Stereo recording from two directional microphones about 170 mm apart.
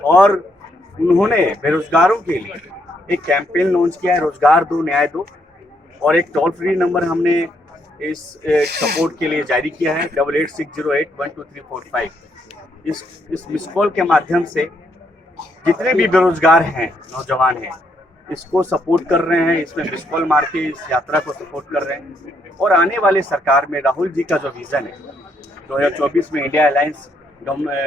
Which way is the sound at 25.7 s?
10° left (ahead or behind).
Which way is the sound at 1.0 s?
5° left (ahead or behind).